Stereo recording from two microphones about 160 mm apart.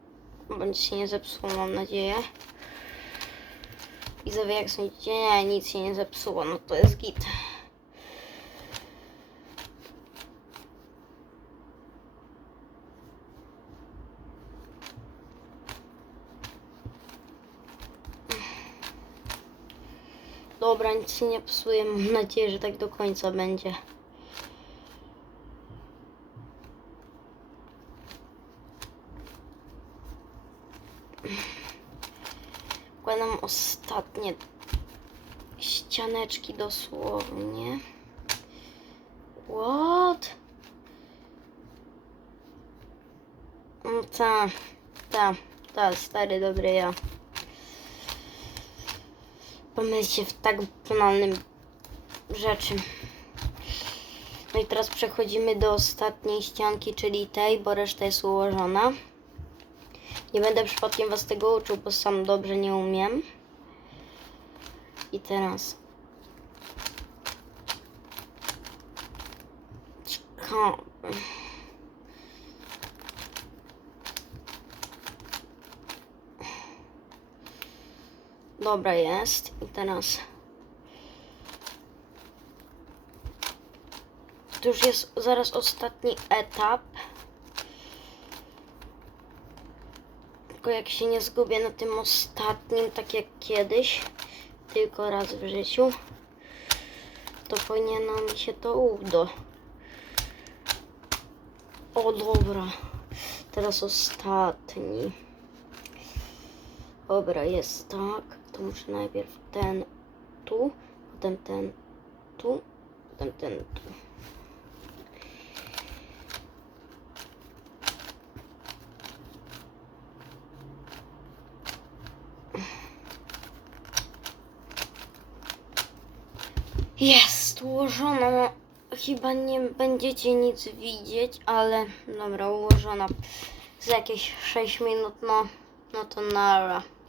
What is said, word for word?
Bądź się nie zepsuło, mam nadzieję. I za jak sądzicie, nie, nic się nie zepsuło, no to jest git. Dobra, nic się nie psuje, mam nadzieję, że tak do końca będzie. Wkładam ostatnie ścianeczki dosłownie. What? No ta, ta, ta, stary dobry ja. Pomyślcie w tak banalnym rzeczy. No i teraz przechodzimy do ostatniej ścianki, czyli tej, bo reszta jest ułożona. Nie będę przypadkiem was tego uczył, bo sam dobrze nie umiem. I teraz Czekam. Dobra jest. I teraz to już jest zaraz ostatni etap. Tylko jak się nie zgubię na tym ostatnim, tak jak kiedyś, tylko raz w życiu, to powinno mi się to uda. O dobra. Teraz ostatni. Dobra, jest tak. To muszę najpierw ten tu, potem ten tu, potem ten tu. Jest ułożona. No, chyba nie będziecie nic widzieć, ale dobra, ułożona. Za jakieś sześć minut, no, no to nara.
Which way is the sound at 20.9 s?
40° right (ahead or behind).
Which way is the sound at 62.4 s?
40° right (ahead or behind).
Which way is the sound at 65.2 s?
Centre (ahead or behind).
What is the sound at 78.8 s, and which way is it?
Speech, 40° right (ahead or behind).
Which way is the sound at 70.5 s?
Centre (ahead or behind).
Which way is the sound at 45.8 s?
Centre (ahead or behind).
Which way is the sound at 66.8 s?
35° right (ahead or behind).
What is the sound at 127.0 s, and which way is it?
Speech, centre (ahead or behind).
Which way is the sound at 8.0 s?
40° right (ahead or behind).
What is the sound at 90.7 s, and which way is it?
Speech, centre (ahead or behind).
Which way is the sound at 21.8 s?
45° right (ahead or behind).